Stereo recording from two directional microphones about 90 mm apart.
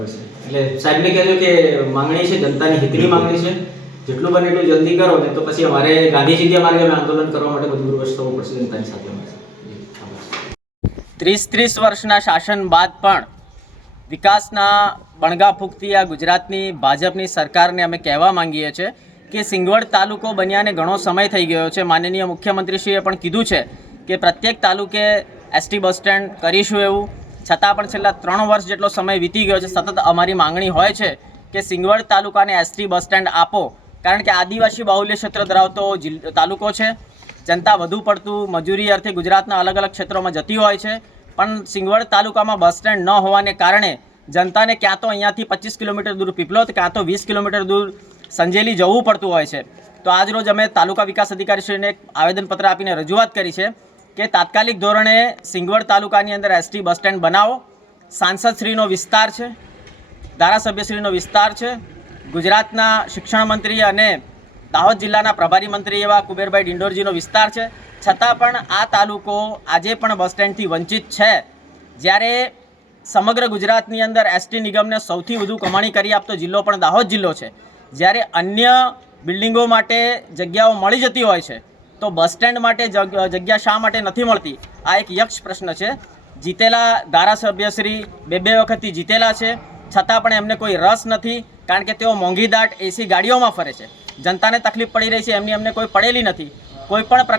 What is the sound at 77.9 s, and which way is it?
A man's voice, 25° left (ahead or behind).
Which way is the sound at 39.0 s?
25° left (ahead or behind).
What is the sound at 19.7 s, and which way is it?
Speech, 20° left (ahead or behind).